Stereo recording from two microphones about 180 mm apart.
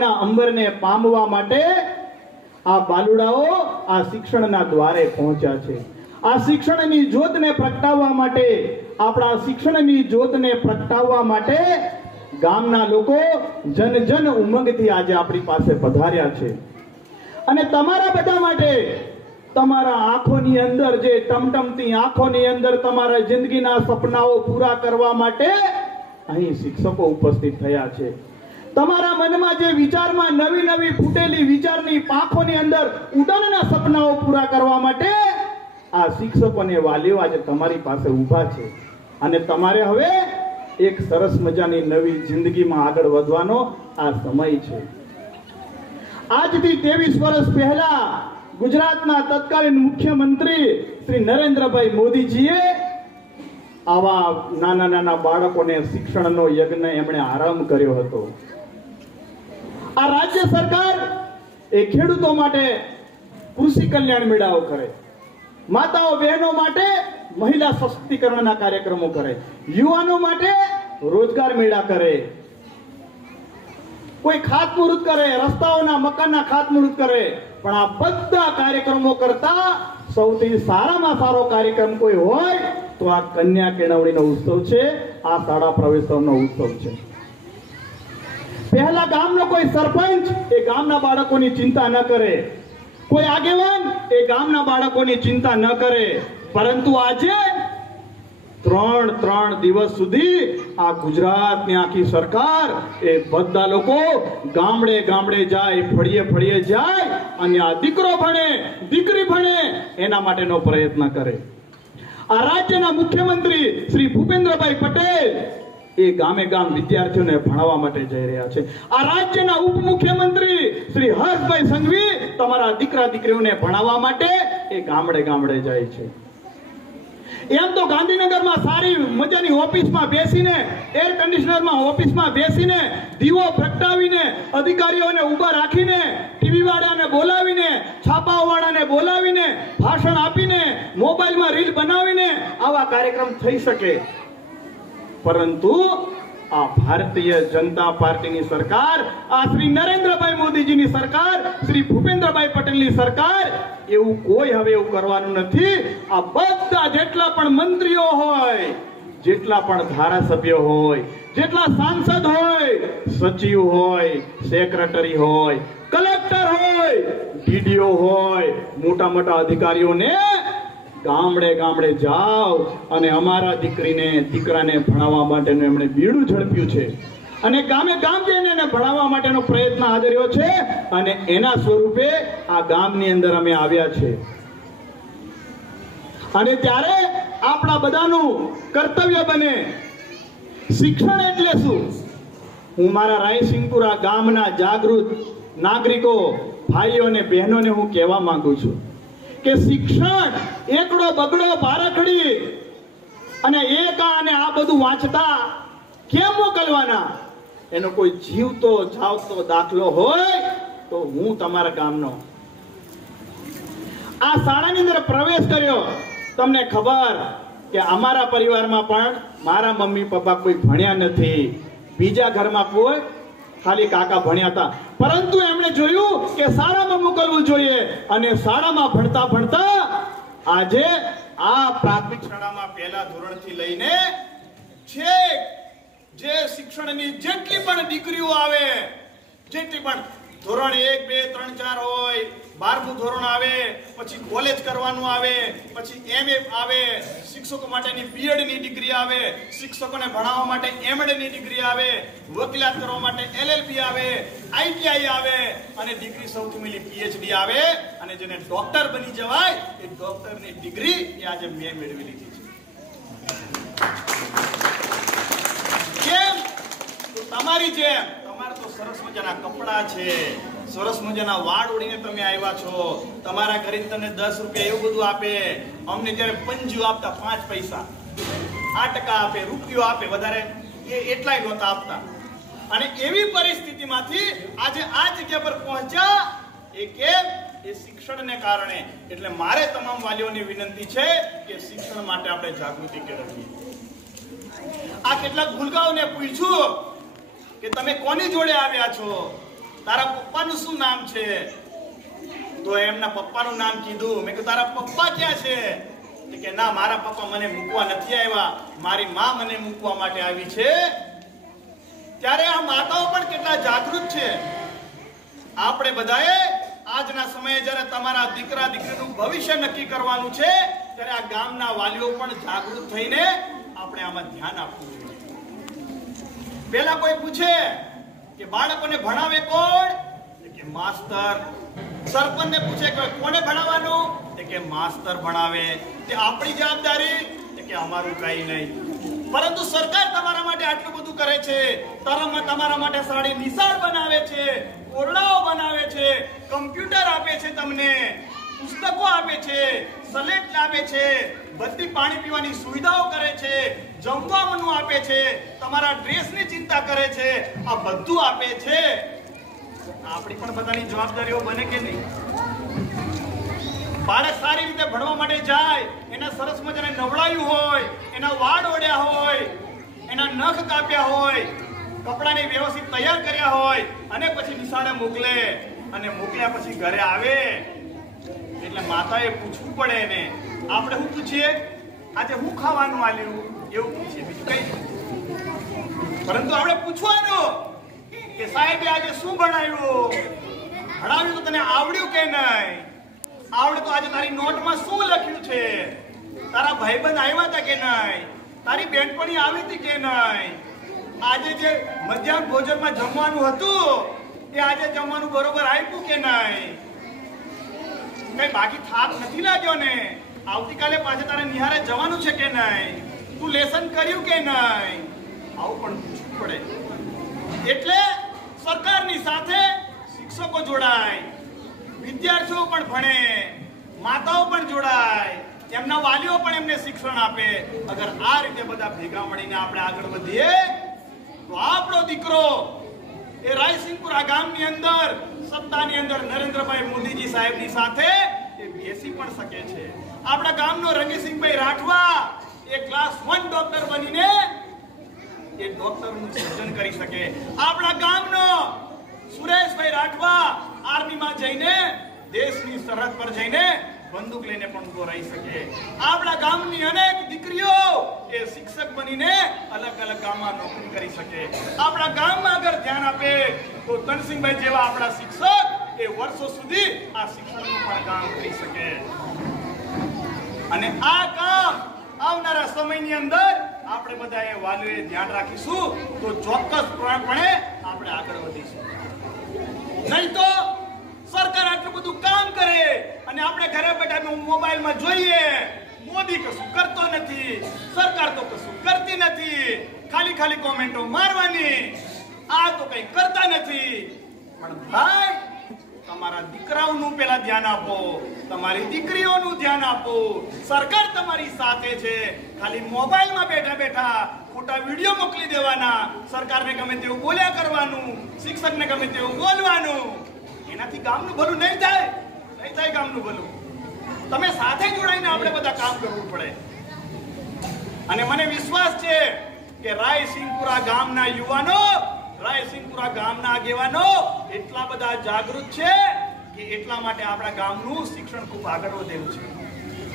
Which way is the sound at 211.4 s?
35° left (ahead or behind).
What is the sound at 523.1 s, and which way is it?
Speech, 5° left (ahead or behind).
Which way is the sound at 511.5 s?
5° left (ahead or behind).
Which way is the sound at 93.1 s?
35° left (ahead or behind).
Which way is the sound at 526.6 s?
5° left (ahead or behind).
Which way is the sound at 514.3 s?
5° left (ahead or behind).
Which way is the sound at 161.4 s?
35° left (ahead or behind).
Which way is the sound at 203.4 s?
35° left (ahead or behind).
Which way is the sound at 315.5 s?
5° left (ahead or behind).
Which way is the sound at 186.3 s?
35° left (ahead or behind).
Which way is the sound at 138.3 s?
35° left (ahead or behind).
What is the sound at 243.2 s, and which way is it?
A man's voice, centre (ahead or behind).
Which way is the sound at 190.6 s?
35° left (ahead or behind).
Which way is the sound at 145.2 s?
35° left (ahead or behind).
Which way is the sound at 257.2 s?
Centre (ahead or behind).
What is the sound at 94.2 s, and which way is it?
A man's voice, 35° left (ahead or behind).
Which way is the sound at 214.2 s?
35° left (ahead or behind).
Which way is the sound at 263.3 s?
10° left (ahead or behind).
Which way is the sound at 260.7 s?
Centre (ahead or behind).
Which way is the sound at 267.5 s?
Centre (ahead or behind).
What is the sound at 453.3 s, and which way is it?
A man's voice, centre (ahead or behind).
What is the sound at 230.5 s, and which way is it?
A man's voice, 35° left (ahead or behind).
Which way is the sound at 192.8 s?
35° left (ahead or behind).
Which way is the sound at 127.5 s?
35° left (ahead or behind).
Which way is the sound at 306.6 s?
Centre (ahead or behind).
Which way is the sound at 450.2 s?
Centre (ahead or behind).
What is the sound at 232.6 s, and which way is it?
A man's voice, centre (ahead or behind).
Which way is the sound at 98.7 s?
35° left (ahead or behind).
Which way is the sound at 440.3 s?
Centre (ahead or behind).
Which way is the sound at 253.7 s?
Centre (ahead or behind).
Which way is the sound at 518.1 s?
5° left (ahead or behind).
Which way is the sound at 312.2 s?
Centre (ahead or behind).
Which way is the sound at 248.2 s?
Centre (ahead or behind).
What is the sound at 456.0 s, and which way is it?
A man's voice, centre (ahead or behind).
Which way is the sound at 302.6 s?
5° left (ahead or behind).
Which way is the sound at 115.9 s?
35° left (ahead or behind).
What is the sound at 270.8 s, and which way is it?
A man's voice, centre (ahead or behind).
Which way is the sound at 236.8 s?
Centre (ahead or behind).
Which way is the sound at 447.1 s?
Centre (ahead or behind).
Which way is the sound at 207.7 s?
35° left (ahead or behind).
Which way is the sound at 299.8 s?
Centre (ahead or behind).